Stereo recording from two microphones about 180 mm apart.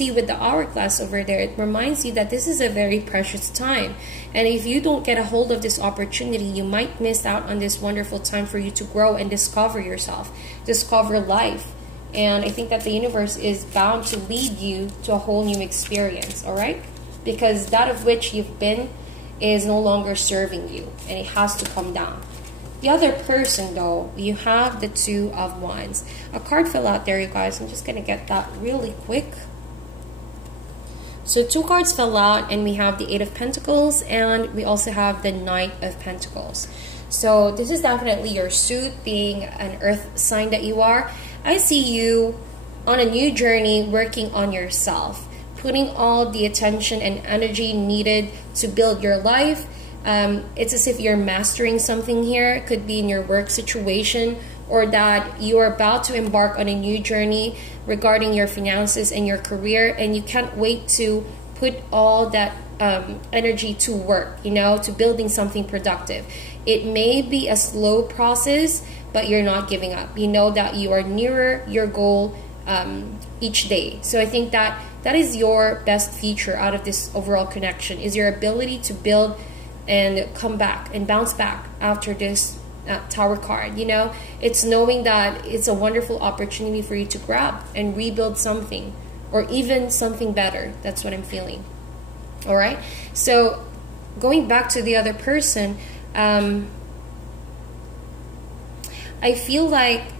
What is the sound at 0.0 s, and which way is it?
A woman's voice, 45° right (ahead or behind).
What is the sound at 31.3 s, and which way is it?
A woman's voice, 30° right (ahead or behind).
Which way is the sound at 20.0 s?
45° right (ahead or behind).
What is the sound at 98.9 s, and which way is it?
A woman's voice, 45° right (ahead or behind).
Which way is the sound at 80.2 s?
45° right (ahead or behind).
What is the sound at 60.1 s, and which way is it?
A woman's voice, 45° right (ahead or behind).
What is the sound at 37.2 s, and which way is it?
A woman's voice, 30° right (ahead or behind).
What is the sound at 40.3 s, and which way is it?
A woman's voice, 45° right (ahead or behind).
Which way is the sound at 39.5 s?
45° right (ahead or behind).